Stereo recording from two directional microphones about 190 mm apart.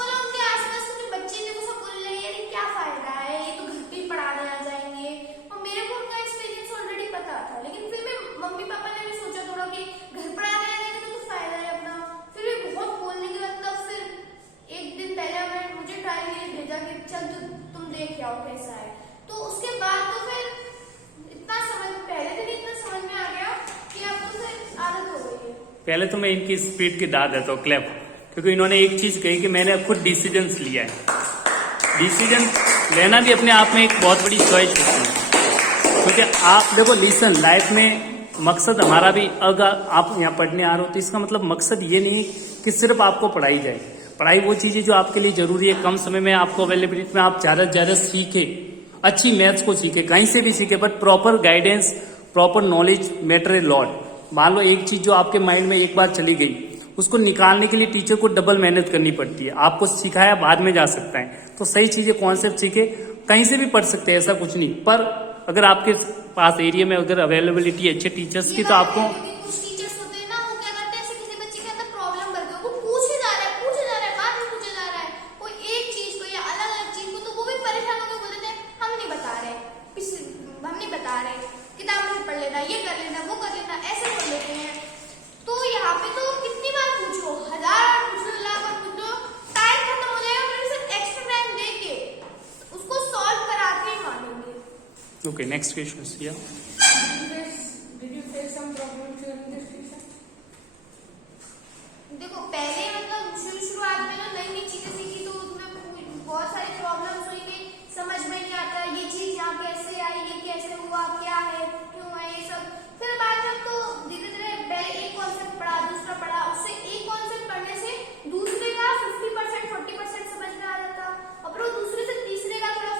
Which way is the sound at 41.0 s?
15° left (ahead or behind).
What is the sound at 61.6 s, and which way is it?
A woman's voice, 15° left (ahead or behind).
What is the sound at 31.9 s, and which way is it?
A man's voice, 10° left (ahead or behind).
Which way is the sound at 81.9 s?
Centre (ahead or behind).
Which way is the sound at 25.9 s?
10° left (ahead or behind).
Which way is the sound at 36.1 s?
15° left (ahead or behind).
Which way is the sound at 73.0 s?
Centre (ahead or behind).